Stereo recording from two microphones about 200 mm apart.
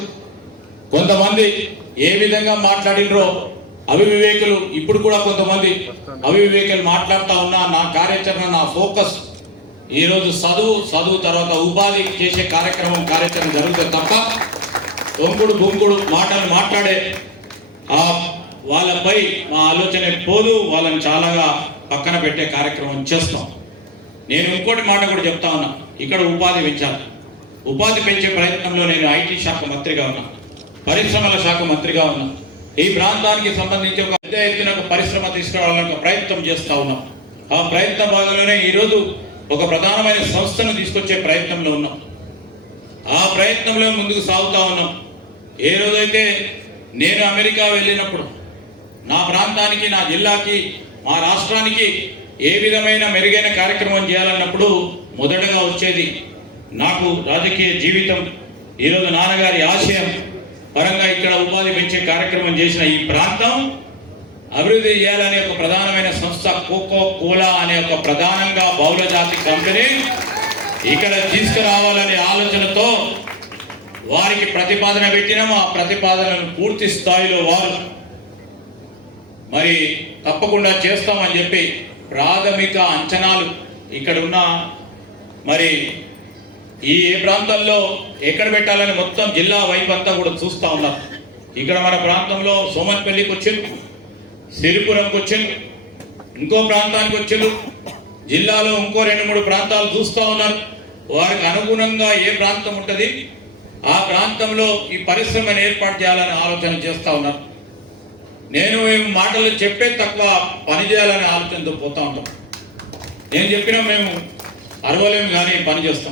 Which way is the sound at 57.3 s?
50° right (ahead or behind).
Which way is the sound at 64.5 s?
45° right (ahead or behind).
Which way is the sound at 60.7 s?
45° right (ahead or behind).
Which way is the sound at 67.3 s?
45° right (ahead or behind).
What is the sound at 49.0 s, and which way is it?
A man's voice, 45° right (ahead or behind).